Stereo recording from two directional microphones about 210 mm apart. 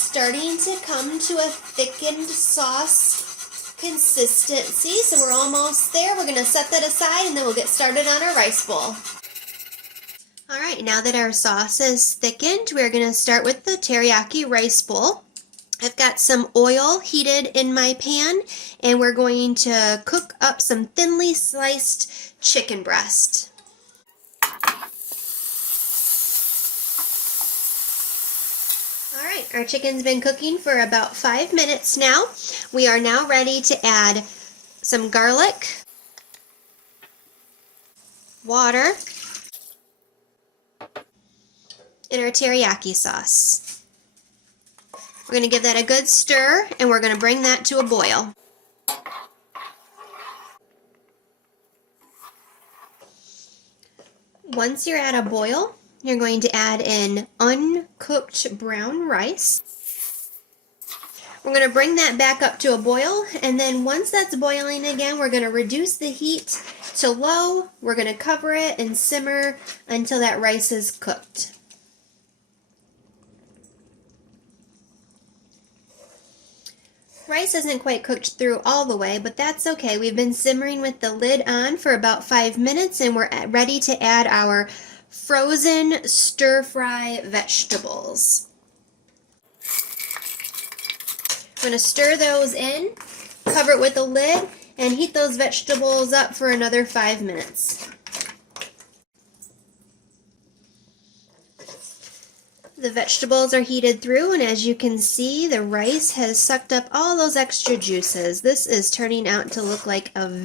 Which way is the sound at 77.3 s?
40° left (ahead or behind).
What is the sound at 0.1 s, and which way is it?
A woman's voice, 25° left (ahead or behind).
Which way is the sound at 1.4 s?
25° left (ahead or behind).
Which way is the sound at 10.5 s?
55° left (ahead or behind).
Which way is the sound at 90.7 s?
5° right (ahead or behind).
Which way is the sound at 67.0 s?
40° left (ahead or behind).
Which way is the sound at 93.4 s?
40° left (ahead or behind).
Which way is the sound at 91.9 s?
40° left (ahead or behind).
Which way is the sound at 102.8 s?
45° left (ahead or behind).